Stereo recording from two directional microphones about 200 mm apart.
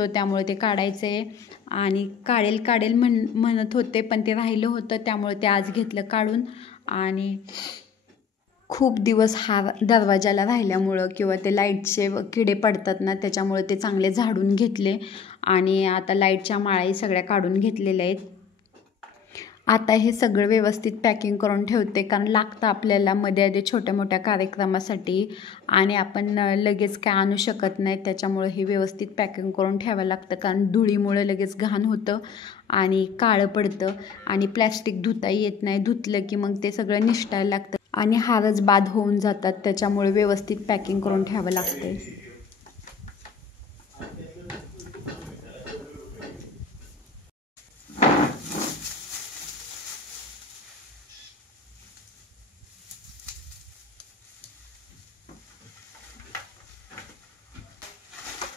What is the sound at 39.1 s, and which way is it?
A woman's voice, 20° left (ahead or behind).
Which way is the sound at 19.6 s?
15° left (ahead or behind).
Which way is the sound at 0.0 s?
20° left (ahead or behind).